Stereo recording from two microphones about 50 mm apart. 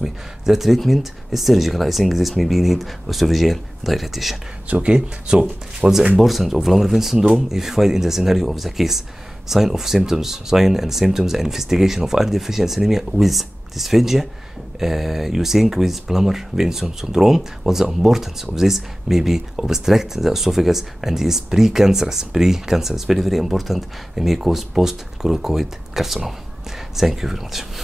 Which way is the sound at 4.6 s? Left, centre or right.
Right.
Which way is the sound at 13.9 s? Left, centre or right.
Centre.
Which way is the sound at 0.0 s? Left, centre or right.
Centre.